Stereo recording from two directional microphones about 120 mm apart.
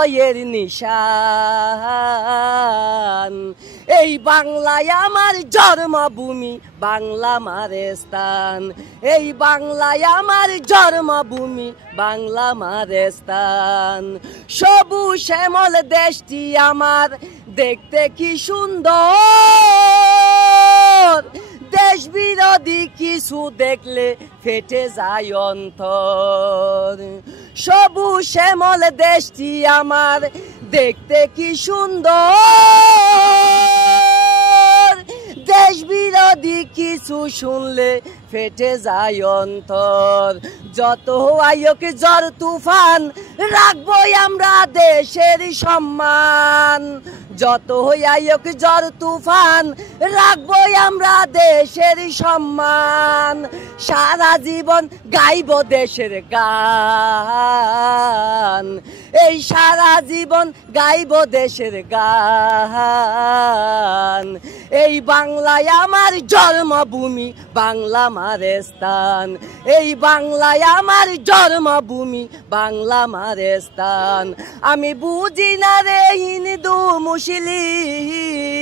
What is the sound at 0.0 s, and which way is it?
Speech, 20° right (ahead or behind).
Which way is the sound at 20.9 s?
40° right (ahead or behind).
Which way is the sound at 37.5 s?
25° right (ahead or behind).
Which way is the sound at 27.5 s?
35° right (ahead or behind).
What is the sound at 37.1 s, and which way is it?
Speech, 40° right (ahead or behind).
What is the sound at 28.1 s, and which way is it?
Speech, 30° right (ahead or behind).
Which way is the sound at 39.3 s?
25° right (ahead or behind).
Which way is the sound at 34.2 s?
40° right (ahead or behind).